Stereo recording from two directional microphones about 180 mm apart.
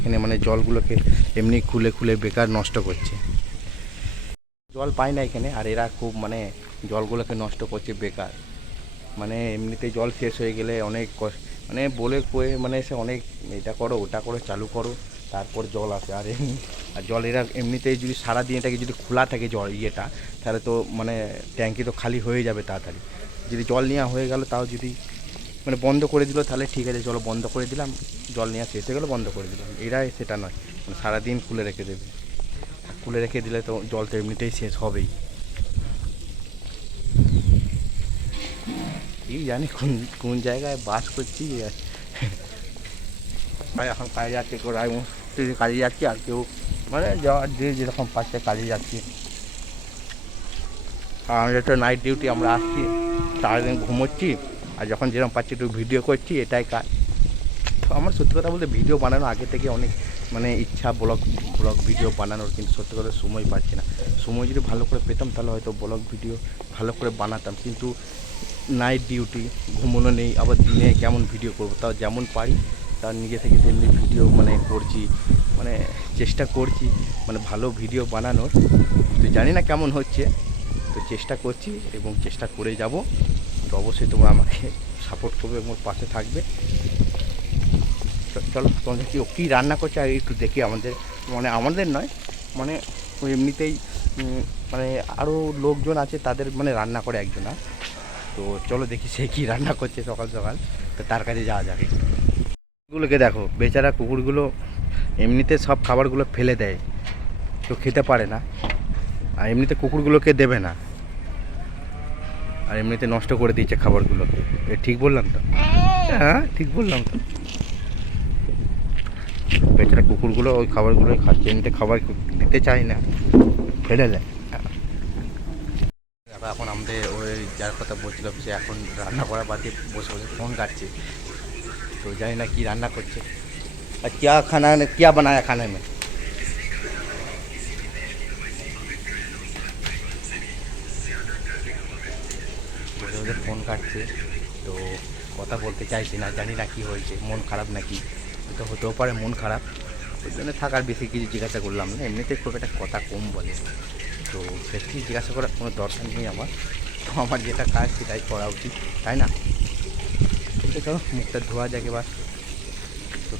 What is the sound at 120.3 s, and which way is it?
Speech, 15° right (ahead or behind).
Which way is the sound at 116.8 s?
10° right (ahead or behind).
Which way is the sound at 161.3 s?
5° right (ahead or behind).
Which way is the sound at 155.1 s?
Centre (ahead or behind).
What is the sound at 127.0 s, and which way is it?
Speech, centre (ahead or behind).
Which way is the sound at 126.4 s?
Centre (ahead or behind).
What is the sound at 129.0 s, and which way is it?
Speech, 5° right (ahead or behind).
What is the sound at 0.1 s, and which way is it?
Speech, 5° left (ahead or behind).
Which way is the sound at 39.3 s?
Centre (ahead or behind).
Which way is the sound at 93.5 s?
Centre (ahead or behind).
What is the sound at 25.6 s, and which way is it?
Speech, 5° left (ahead or behind).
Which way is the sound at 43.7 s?
5° left (ahead or behind).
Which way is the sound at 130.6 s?
5° right (ahead or behind).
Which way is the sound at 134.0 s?
10° left (ahead or behind).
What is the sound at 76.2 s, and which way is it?
Speech, centre (ahead or behind).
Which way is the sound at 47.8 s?
20° left (ahead or behind).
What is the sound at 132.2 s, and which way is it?
Speech, centre (ahead or behind).